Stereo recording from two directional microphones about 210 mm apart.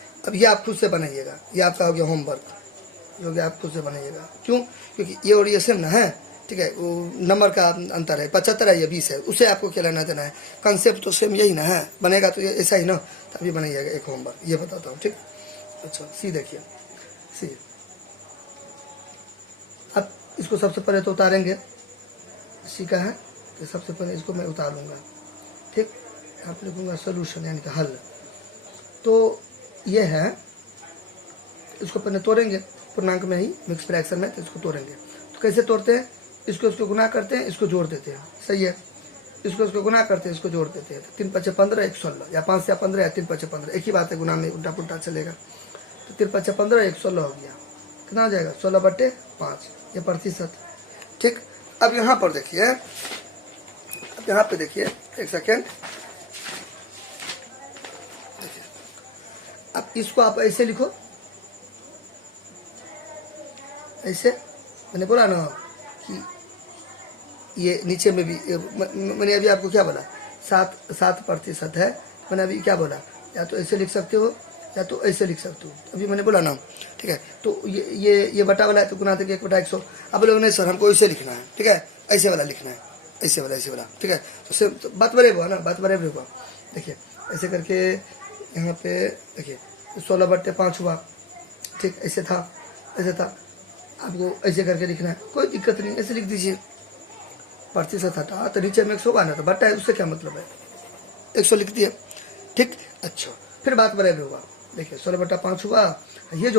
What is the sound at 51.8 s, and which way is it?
Speech, 15° left (ahead or behind).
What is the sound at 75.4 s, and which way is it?
Speech, 55° left (ahead or behind).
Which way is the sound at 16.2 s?
40° left (ahead or behind).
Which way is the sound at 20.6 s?
50° left (ahead or behind).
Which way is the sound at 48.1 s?
50° left (ahead or behind).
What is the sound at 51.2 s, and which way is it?
Speech, 25° left (ahead or behind).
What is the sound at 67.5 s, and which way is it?
A woman's voice, 45° left (ahead or behind).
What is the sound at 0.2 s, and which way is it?
Speech, 40° left (ahead or behind).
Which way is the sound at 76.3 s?
40° left (ahead or behind).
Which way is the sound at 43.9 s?
50° left (ahead or behind).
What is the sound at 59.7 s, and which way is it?
Speech, 45° left (ahead or behind).